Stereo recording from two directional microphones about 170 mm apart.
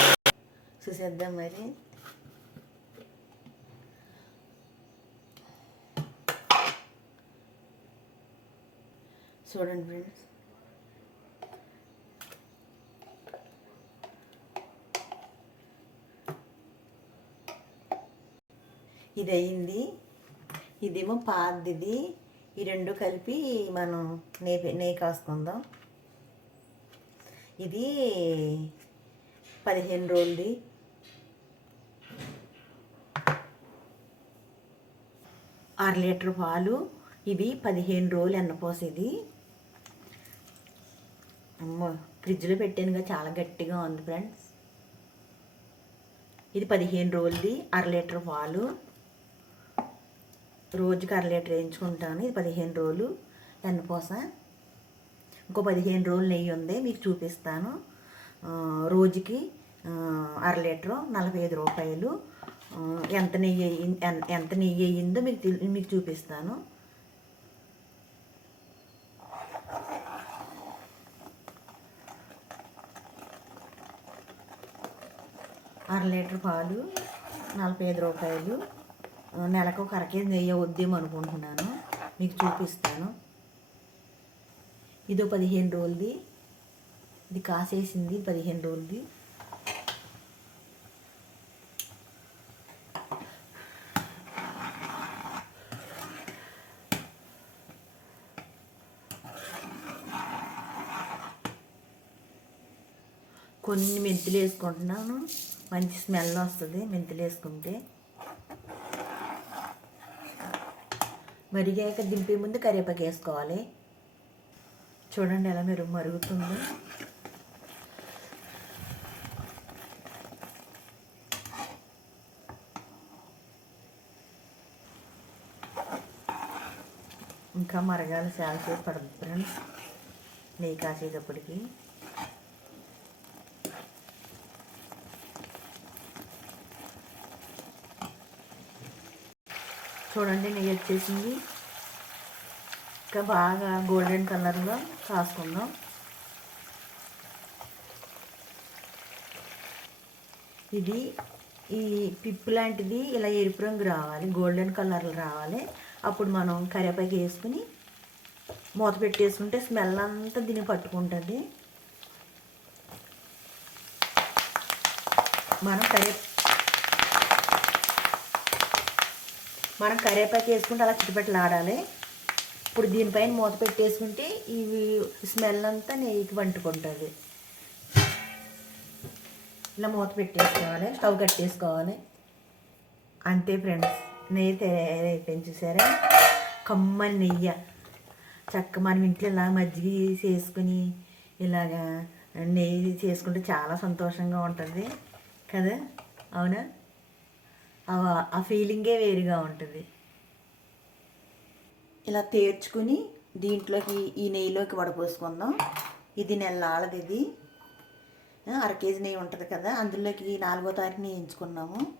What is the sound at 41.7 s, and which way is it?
Speech, 10° right (ahead or behind).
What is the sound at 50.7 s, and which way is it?
A woman's voice, 5° right (ahead or behind).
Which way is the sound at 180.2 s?
15° right (ahead or behind).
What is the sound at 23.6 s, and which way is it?
Speech, 15° left (ahead or behind).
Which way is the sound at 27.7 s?
15° left (ahead or behind).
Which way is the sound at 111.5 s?
15° right (ahead or behind).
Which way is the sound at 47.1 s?
5° right (ahead or behind).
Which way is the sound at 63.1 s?
5° right (ahead or behind).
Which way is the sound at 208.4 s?
20° left (ahead or behind).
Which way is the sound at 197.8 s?
10° right (ahead or behind).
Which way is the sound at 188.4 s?
15° right (ahead or behind).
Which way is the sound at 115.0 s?
10° right (ahead or behind).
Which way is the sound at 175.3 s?
20° right (ahead or behind).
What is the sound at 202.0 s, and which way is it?
A woman's voice, 20° left (ahead or behind).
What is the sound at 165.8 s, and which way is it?
Speech, 5° right (ahead or behind).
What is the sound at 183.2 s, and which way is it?
Speech, 10° right (ahead or behind).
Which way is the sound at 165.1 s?
20° right (ahead or behind).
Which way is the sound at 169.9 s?
5° right (ahead or behind).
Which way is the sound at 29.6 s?
15° left (ahead or behind).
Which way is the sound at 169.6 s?
Centre (ahead or behind).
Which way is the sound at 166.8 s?
10° right (ahead or behind).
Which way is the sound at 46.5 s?
Centre (ahead or behind).